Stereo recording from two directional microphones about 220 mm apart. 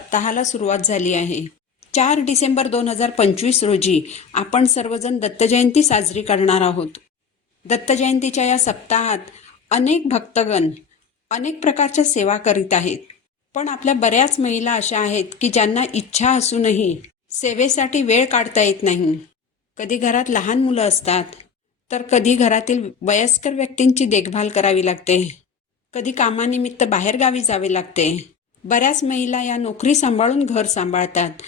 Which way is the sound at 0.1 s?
35° left (ahead or behind).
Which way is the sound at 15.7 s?
30° left (ahead or behind).